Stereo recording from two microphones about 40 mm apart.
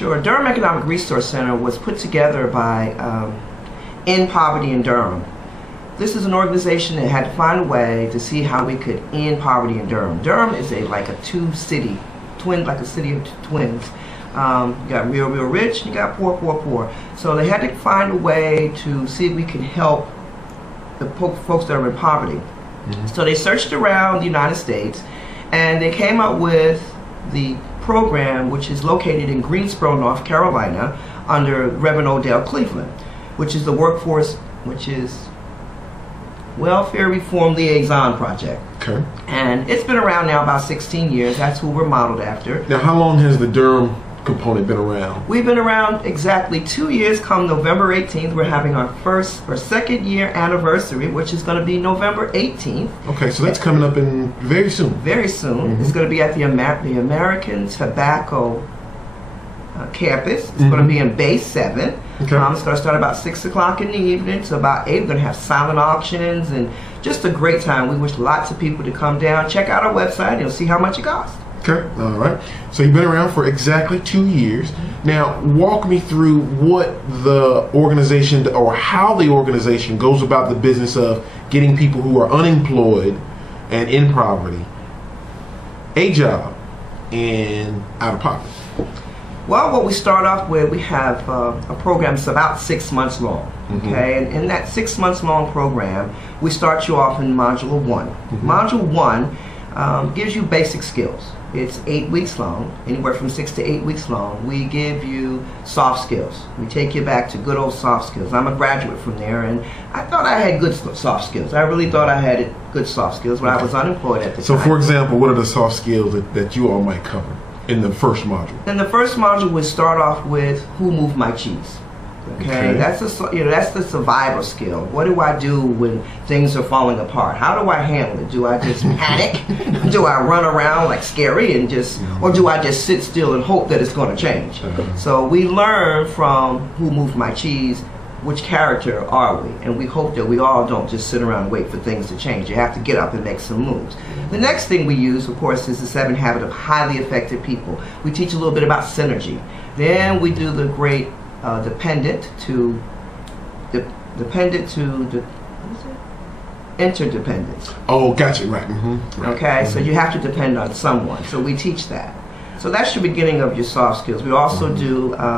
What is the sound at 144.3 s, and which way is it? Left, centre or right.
Speech, centre.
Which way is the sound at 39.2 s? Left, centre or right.
Centre.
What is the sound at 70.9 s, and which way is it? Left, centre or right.
A man's voice, centre.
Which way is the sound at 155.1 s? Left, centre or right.
Centre.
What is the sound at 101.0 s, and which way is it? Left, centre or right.
Speech, centre.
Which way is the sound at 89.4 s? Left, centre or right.
Centre.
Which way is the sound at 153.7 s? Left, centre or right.
Centre.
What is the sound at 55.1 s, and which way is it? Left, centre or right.
Speech, centre.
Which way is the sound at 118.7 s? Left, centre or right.
Centre.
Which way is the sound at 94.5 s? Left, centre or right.
Left.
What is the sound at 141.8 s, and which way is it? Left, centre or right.
Speech, centre.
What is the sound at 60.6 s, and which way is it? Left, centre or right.
Speech, centre.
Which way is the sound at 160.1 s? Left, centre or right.
Centre.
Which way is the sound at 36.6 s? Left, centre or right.
Centre.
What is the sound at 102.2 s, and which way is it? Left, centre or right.
Speech, left.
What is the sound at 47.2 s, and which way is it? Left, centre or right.
Speech, centre.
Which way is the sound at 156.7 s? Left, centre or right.
Centre.